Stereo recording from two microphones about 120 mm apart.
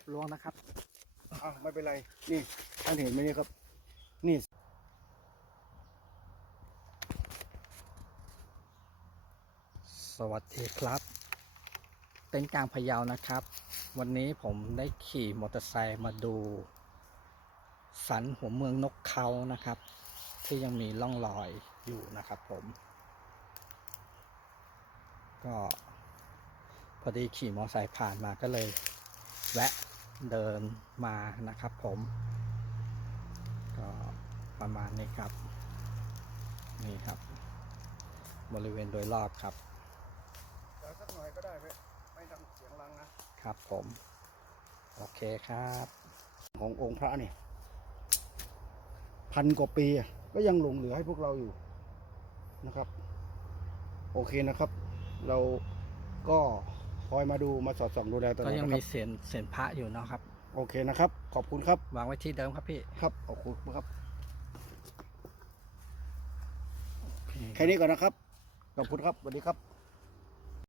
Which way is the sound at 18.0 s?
55° right (ahead or behind).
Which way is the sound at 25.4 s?
55° right (ahead or behind).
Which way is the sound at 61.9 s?
Centre (ahead or behind).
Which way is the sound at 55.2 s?
70° right (ahead or behind).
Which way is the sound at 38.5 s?
50° right (ahead or behind).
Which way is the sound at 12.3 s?
35° right (ahead or behind).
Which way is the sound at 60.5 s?
75° right (ahead or behind).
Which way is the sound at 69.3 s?
30° right (ahead or behind).